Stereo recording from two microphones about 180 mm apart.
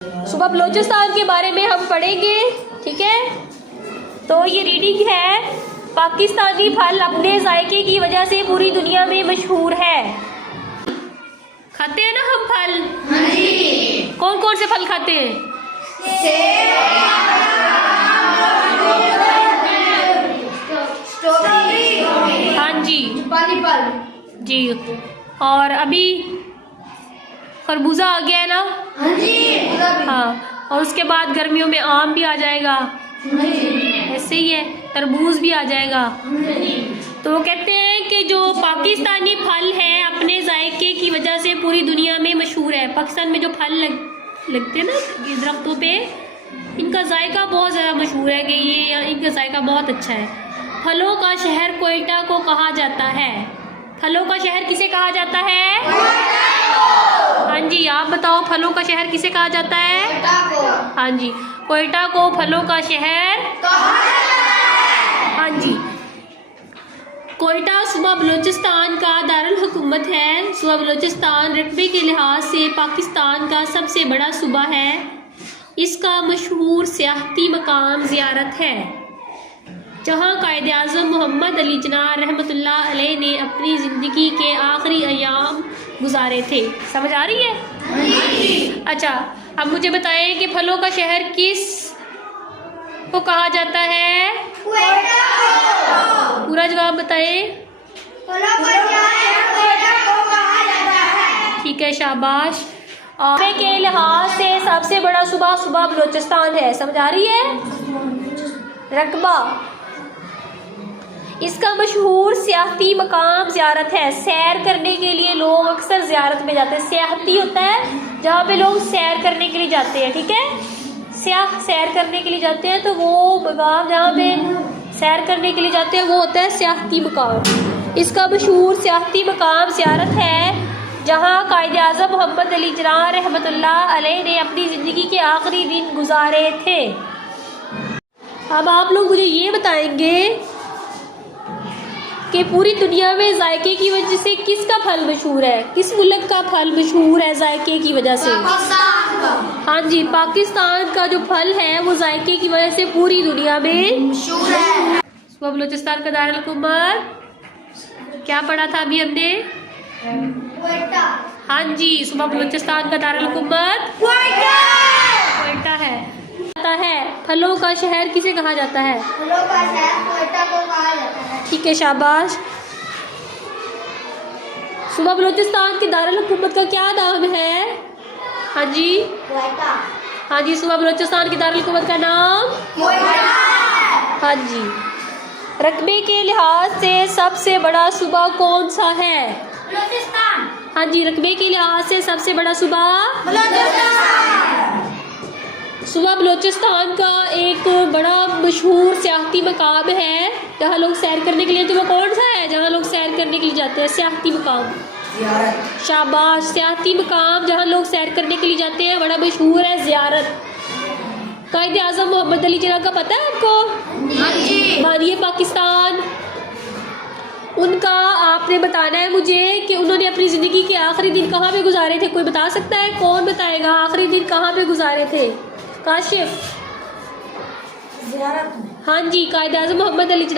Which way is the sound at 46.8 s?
40° right (ahead or behind).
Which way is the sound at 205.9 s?
25° left (ahead or behind).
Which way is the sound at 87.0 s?
10° right (ahead or behind).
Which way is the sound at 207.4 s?
25° left (ahead or behind).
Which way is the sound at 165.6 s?
15° right (ahead or behind).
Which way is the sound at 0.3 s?
20° right (ahead or behind).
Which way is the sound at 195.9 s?
25° left (ahead or behind).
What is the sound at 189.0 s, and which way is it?
A woman's voice, 20° left (ahead or behind).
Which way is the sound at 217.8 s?
20° left (ahead or behind).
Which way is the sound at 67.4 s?
35° right (ahead or behind).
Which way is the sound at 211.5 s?
30° left (ahead or behind).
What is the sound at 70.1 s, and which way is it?
A woman's voice, 40° right (ahead or behind).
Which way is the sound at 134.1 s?
40° right (ahead or behind).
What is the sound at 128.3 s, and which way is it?
A woman's voice, 25° left (ahead or behind).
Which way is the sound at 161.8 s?
Centre (ahead or behind).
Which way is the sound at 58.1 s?
5° left (ahead or behind).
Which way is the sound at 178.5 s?
Centre (ahead or behind).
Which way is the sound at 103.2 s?
20° right (ahead or behind).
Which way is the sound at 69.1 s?
40° right (ahead or behind).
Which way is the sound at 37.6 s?
25° right (ahead or behind).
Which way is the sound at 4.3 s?
10° right (ahead or behind).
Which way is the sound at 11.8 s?
45° right (ahead or behind).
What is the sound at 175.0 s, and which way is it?
A woman's voice, 10° left (ahead or behind).